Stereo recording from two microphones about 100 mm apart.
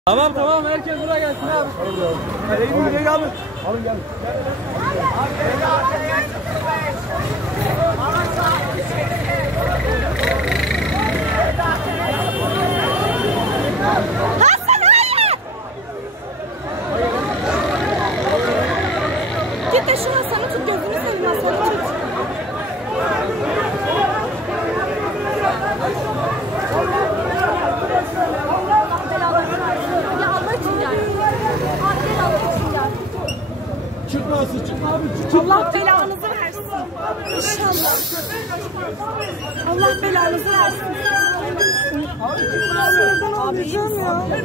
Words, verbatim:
Tamam tamam, herkes buraya gelsin abi. Alın gelin. Alın alın gelin. Hasan hayır. Git de şuna sana tut, gözünü seveyim Hasan'ı tut. Çıkmasın, çıkma abi, çıkma. Allah belanızı versin. İnşallah. Allah belanızı versin. Abi çıkma abi. Abi ya.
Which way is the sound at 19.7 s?
80° right.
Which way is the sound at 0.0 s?
90° right.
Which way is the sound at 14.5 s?
90° right.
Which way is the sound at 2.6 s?
30° right (ahead or behind).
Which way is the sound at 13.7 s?
15° right (ahead or behind).